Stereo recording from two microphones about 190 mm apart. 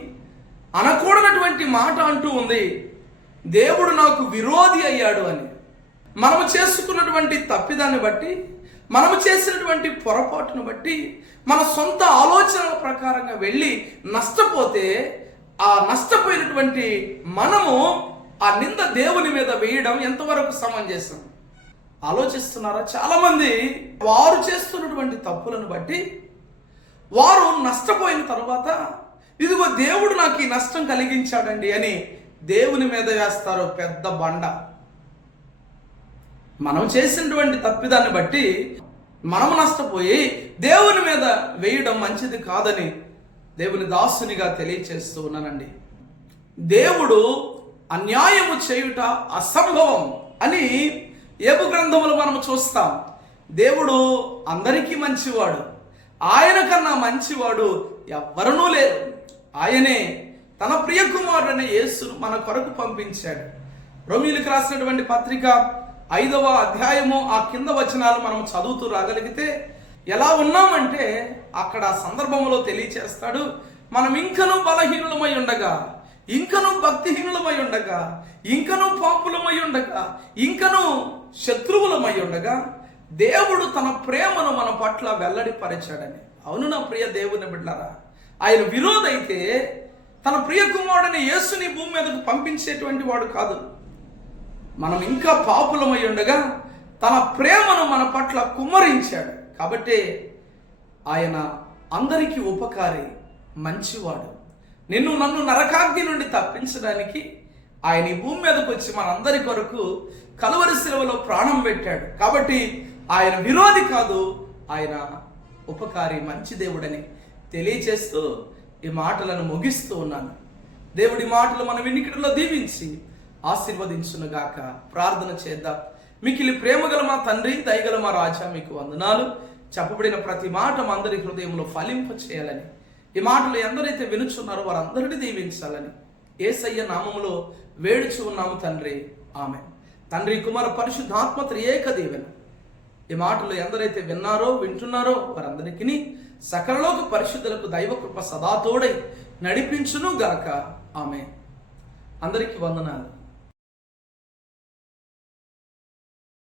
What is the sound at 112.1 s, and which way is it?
A man's voice, 10° right (ahead or behind).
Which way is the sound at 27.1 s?
5° right (ahead or behind).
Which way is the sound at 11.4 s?
5° right (ahead or behind).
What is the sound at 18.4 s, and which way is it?
A man's voice, 10° right (ahead or behind).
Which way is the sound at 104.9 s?
10° right (ahead or behind).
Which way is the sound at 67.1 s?
5° right (ahead or behind).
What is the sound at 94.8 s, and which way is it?
Speech, 10° right (ahead or behind).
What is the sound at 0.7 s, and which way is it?
A man's voice, 10° right (ahead or behind).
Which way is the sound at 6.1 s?
5° right (ahead or behind).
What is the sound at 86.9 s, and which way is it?
A man's voice, 5° right (ahead or behind).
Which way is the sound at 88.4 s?
10° right (ahead or behind).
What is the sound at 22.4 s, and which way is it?
A man's voice, 5° right (ahead or behind).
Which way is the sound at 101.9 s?
10° right (ahead or behind).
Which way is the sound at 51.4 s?
5° right (ahead or behind).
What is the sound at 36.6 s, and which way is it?
A man's voice, 5° right (ahead or behind).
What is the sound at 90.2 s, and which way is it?
Speech, 5° right (ahead or behind).